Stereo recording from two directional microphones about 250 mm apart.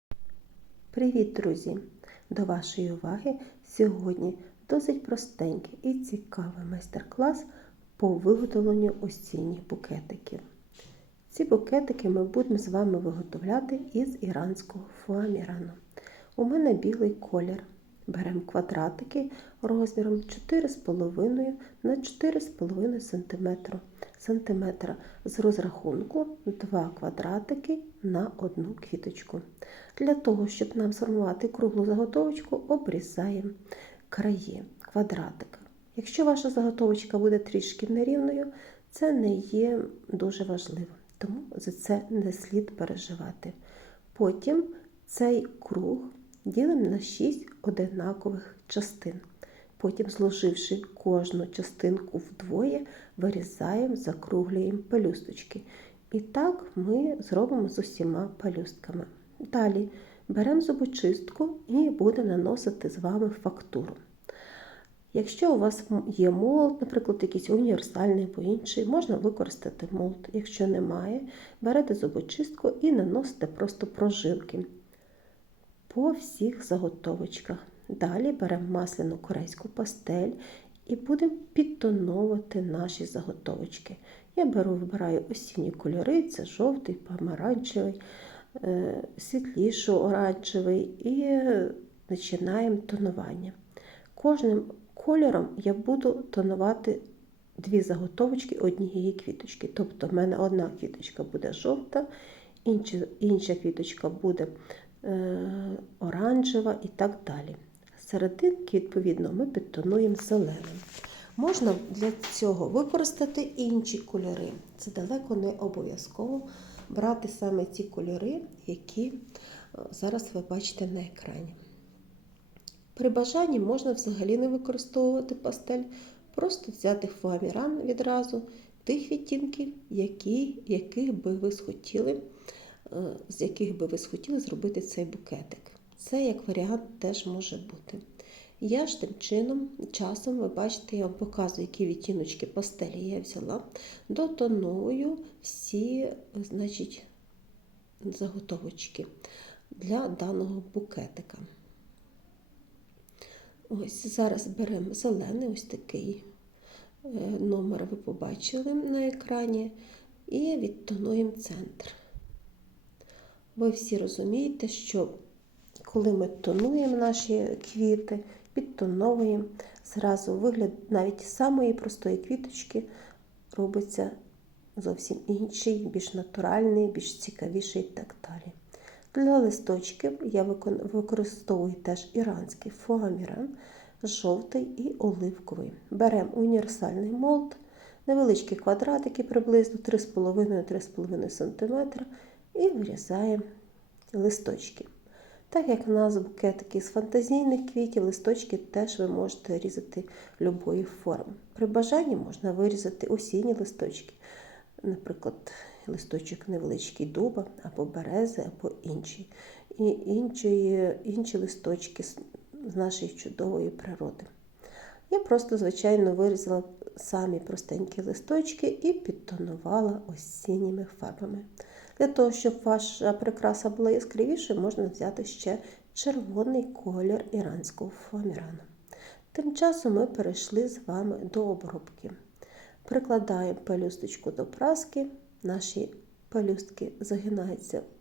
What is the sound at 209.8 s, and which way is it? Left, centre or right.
Speech, centre.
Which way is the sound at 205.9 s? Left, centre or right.
Centre.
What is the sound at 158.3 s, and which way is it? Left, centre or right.
A woman's voice, centre.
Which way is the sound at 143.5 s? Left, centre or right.
Centre.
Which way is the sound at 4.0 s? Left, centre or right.
Centre.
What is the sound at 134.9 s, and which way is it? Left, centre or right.
A woman's voice, centre.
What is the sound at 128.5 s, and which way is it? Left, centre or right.
A woman's voice, centre.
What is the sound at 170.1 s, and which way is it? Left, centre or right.
A woman's voice, centre.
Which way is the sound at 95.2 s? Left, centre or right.
Centre.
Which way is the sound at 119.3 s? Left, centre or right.
Centre.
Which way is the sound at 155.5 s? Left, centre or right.
Centre.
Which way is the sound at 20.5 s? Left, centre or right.
Centre.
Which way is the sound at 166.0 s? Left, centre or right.
Centre.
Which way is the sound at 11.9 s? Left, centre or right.
Centre.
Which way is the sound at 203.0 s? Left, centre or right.
Centre.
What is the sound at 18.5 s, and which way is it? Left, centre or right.
A woman's voice, centre.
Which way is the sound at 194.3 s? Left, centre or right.
Centre.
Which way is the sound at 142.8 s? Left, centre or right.
Centre.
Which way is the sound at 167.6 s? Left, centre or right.
Centre.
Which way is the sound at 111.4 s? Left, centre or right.
Centre.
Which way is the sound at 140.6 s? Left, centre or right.
Centre.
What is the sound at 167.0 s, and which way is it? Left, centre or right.
Speech, centre.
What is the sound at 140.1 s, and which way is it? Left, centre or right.
Speech, centre.